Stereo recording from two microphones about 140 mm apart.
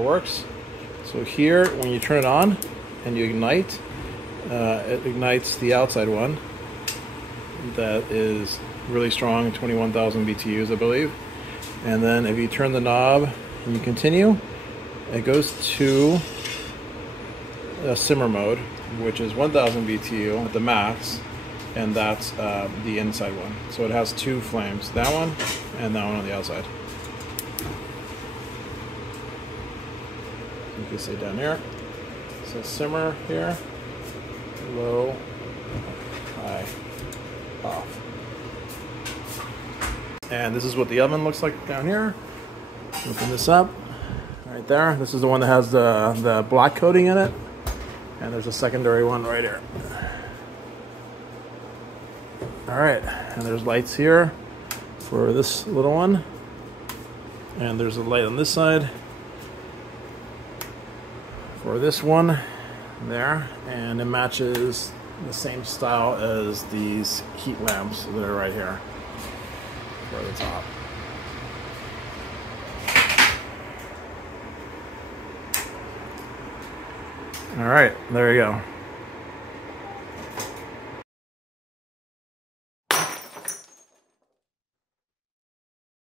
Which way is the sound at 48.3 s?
25° right (ahead or behind).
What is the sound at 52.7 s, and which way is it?
Speech, 25° right (ahead or behind).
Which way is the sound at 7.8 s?
5° right (ahead or behind).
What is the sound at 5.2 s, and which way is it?
Speech, 10° right (ahead or behind).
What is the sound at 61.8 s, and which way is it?
Speech, 5° right (ahead or behind).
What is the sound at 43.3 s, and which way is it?
Speech, 25° right (ahead or behind).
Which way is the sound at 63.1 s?
25° right (ahead or behind).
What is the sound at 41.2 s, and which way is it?
Speech, 15° right (ahead or behind).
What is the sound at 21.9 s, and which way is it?
Speech, centre (ahead or behind).